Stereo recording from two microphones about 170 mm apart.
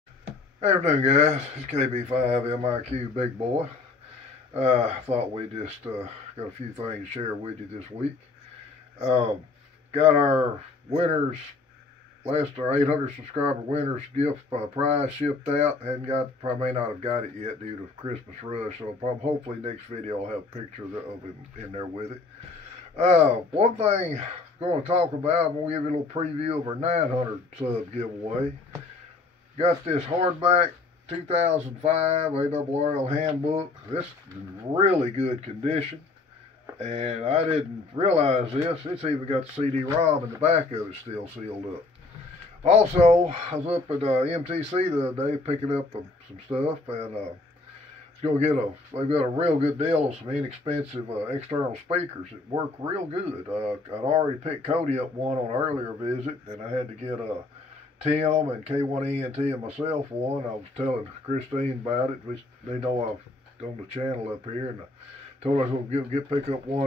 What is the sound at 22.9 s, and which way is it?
Speech, 40° right (ahead or behind).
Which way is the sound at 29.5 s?
40° right (ahead or behind).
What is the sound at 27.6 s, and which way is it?
Speech, 25° right (ahead or behind).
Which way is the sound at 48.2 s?
40° right (ahead or behind).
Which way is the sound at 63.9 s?
35° right (ahead or behind).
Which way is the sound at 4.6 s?
40° right (ahead or behind).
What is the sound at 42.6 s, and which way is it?
Speech, 40° right (ahead or behind).